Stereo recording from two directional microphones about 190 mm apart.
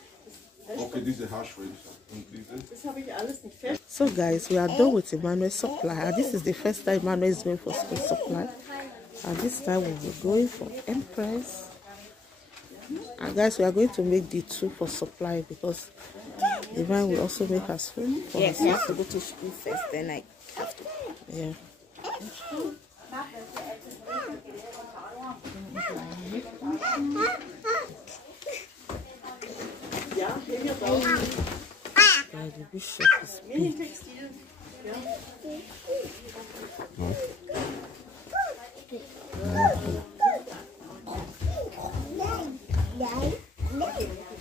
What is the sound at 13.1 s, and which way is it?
Speech, 5° left (ahead or behind).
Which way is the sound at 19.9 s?
50° left (ahead or behind).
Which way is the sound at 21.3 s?
5° left (ahead or behind).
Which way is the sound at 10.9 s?
5° left (ahead or behind).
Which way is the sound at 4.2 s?
5° left (ahead or behind).